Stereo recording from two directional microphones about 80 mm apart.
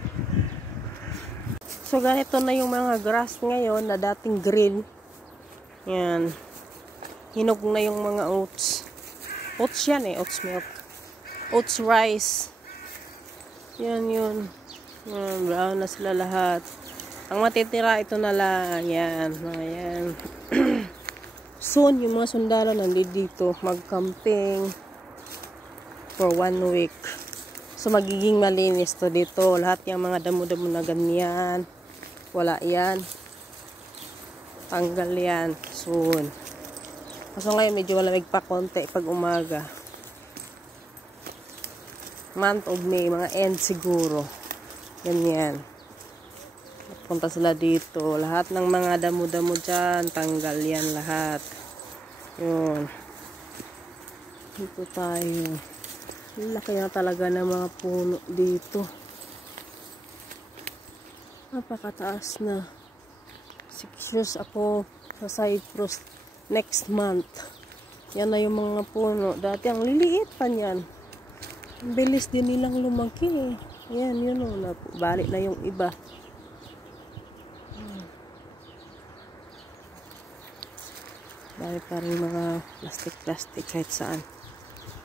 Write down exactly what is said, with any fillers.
So, ganito na yung mga grass ngayon na dating green. Yan. Hinog na yung mga oats. Oats yan eh. Oats milk. Oats rice. Yan yun. Yan. Brown na sila lahat. Ang matitira ito na lang. Yan. Mga yan. Soon, yung mga sundalo nandito dito. Mag-camping. For one week. So, magiging malinis to dito. Lahat yung mga damo-damo na ganyan. Wala yan. Tanggal yan. Soon. Kaso ngayon medyo malamig pa konti pag umaga. Month of May. Mga end siguro. Ganyan. Punta sila dito. Lahat ng mga damo-damo dyan. Tanggal yan lahat. Yun. Dito tayo. Laki na talaga ng mga puno dito. Napakataas na. Six years ako sa Cyprus next month. Yan na yung mga puno. Dati ang liliit pa niyan. Ang bilis din nilang lumaki. Yan, yun o. Balik na yung iba. Balik pa rin mga plastic-plastic kahit saan.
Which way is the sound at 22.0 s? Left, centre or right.
Left.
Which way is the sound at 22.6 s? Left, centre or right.
Left.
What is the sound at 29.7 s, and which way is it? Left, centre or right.
Speech, left.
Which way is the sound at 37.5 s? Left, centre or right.
Left.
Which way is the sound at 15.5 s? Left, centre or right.
Centre.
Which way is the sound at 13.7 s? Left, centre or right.
Centre.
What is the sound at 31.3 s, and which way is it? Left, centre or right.
Speech, left.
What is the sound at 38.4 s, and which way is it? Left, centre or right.
Speech, left.